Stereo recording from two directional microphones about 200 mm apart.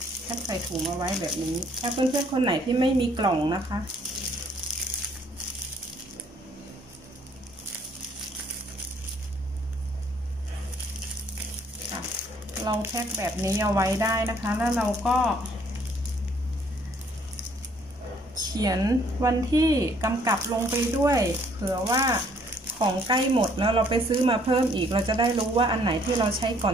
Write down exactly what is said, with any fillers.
ถ้าใส่ถุงเอาไว้แบบนี้ถ้าเพื่อนๆคนไหนที่ไม่มีกล่องนะคะเราแพ็คแบบนี้เอาไว้ได้นะคะแล้วเราก็เขียนวันที่กำกับลงไปด้วยเผื่อว่าของใกล้หมดแล้วเราไปซื้อมาเพิ่มอีกเราจะได้รู้ว่าอันไหนที่เราใช้ก่อน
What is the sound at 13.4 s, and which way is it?
Speech, 15° right (ahead or behind).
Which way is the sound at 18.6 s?
20° right (ahead or behind).